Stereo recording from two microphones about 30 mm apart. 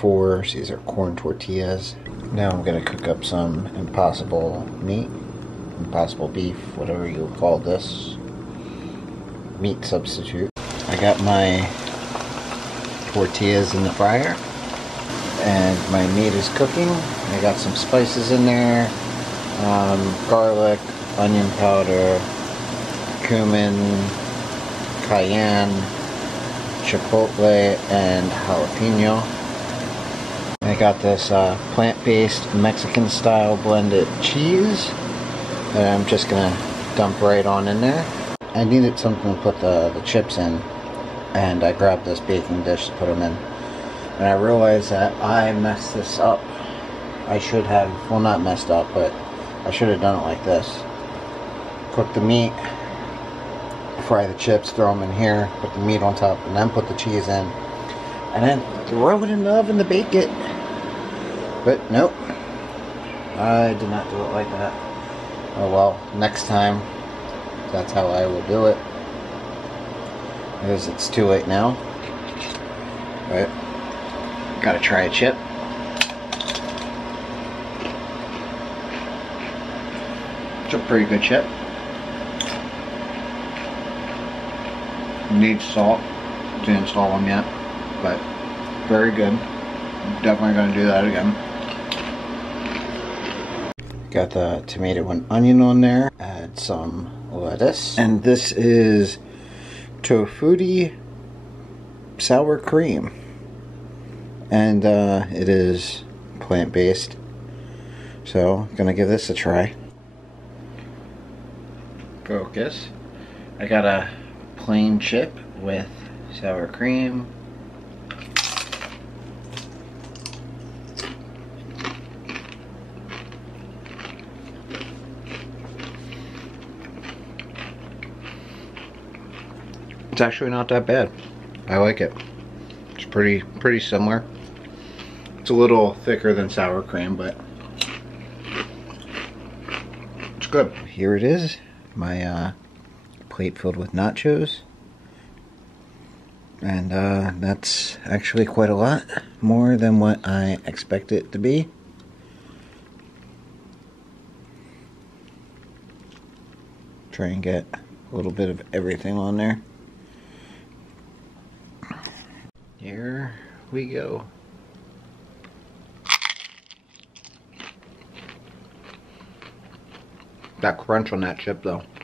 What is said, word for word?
fours. These are corn tortillas. Now I'm going to cook up some Impossible meat, Impossible beef, whatever you would call this. Meat substitute. I got my tortillas in the fryer and my meat is cooking. I got some spices in there, um, garlic, onion powder, cumin, cayenne, chipotle, and jalapeno. I got this uh, plant-based Mexican style blended cheese that I'm just gonna dump right on in there. I needed something to put the, the chips in, and I grabbed this baking dish to put them in. And I realized that I messed this up. I should have, well, not messed up, but I should have done it like this. Cook the meat, fry the chips, throw them in here, put the meat on top, and then put the cheese in. And then throw it in the oven to bake it. But nope, I did not do it like that. Oh well, next time, that's how I will do it. Because it's too late now. But, gotta try a chip. It's a pretty good chip. Needs salt to install them yet, but very good. Definitely gonna do that again. Got the tomato and onion on there. Add some lettuce, and this is tofutti sour cream, and uh, it is plant-based. So gonna give this a try. Focus. I got a plain chip with sour cream. It's actually not that bad. I like it. It's pretty pretty similar. It's a little thicker than sour cream, but it's good. Here it is. My uh, plate filled with nachos. And uh, that's actually quite a lot more than what I expected it to be. Try and get a little bit of everything on there. Here we go. That crunch on that chip though.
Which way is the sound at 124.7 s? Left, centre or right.
Centre.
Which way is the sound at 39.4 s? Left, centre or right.
Centre.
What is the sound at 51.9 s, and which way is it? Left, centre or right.
Speech, centre.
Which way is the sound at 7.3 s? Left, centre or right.
Centre.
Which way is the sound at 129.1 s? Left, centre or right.
Centre.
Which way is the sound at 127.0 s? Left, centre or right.
Right.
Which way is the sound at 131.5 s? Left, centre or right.
Centre.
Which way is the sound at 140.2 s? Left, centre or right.
Right.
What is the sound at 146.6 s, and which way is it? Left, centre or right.
Speech, centre.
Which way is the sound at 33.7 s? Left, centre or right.
Right.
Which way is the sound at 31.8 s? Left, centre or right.
Centre.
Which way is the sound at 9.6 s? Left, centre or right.
Centre.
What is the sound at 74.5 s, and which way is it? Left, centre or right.
Speech, centre.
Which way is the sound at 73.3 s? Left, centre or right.
Left.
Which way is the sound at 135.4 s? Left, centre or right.
Right.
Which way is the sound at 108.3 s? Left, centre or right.
Centre.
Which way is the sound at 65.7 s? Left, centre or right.
Right.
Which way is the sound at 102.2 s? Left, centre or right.
Centre.